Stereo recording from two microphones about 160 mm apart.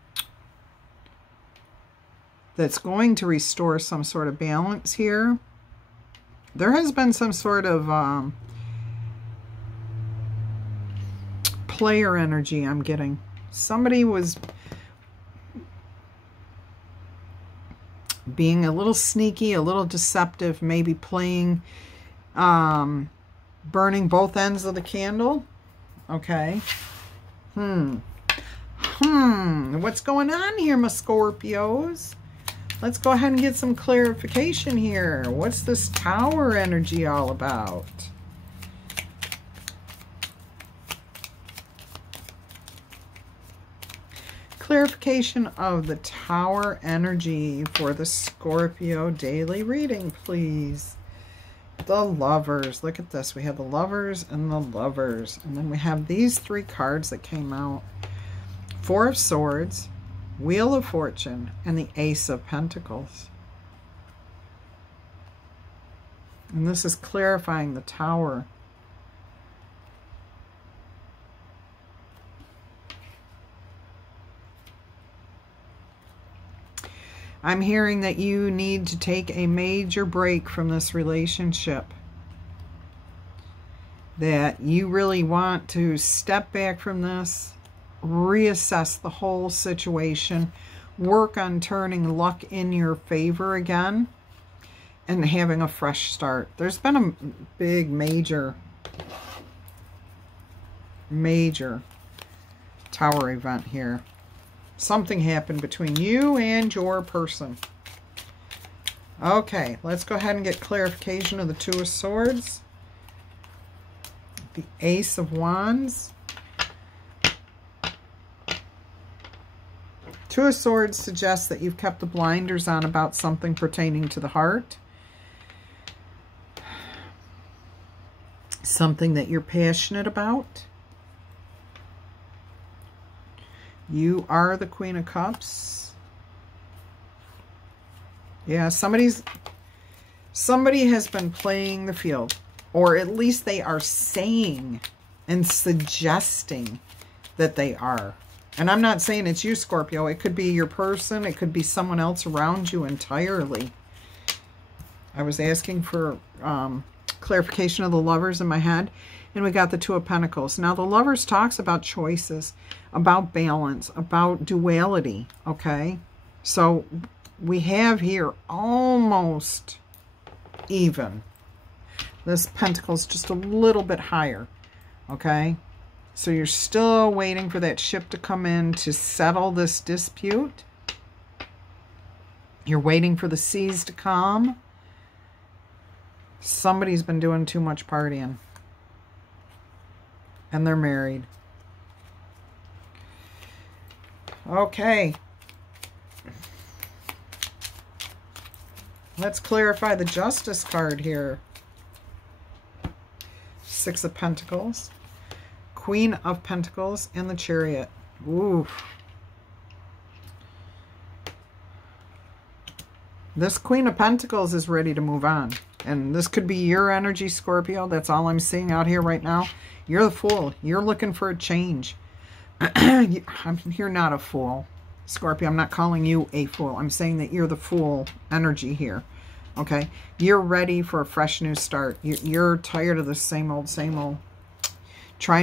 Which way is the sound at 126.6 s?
10° right (ahead or behind).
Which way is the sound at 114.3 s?
15° right (ahead or behind).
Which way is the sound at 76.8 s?
5° right (ahead or behind).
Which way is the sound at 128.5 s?
15° right (ahead or behind).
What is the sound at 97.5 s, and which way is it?
Speech, 25° right (ahead or behind).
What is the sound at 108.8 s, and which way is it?
Speech, centre (ahead or behind).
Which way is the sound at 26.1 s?
5° right (ahead or behind).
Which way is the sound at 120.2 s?
20° right (ahead or behind).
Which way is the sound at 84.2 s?
5° right (ahead or behind).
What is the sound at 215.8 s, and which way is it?
Speech, centre (ahead or behind).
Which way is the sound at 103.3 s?
5° right (ahead or behind).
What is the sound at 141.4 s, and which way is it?
Speech, 10° right (ahead or behind).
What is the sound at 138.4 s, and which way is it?
Speech, 10° right (ahead or behind).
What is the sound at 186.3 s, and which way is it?
Speech, 10° right (ahead or behind).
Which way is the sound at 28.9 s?
10° right (ahead or behind).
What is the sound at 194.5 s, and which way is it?
Shuffling cards, centre (ahead or behind).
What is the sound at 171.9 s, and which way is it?
Speech, 20° right (ahead or behind).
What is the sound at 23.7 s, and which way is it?
Speech, 5° left (ahead or behind).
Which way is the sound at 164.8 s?
5° right (ahead or behind).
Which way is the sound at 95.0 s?
5° right (ahead or behind).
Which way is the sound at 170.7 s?
Centre (ahead or behind).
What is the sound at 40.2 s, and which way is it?
Typewriter, 5° left (ahead or behind).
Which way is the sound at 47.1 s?
Centre (ahead or behind).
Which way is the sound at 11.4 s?
5° right (ahead or behind).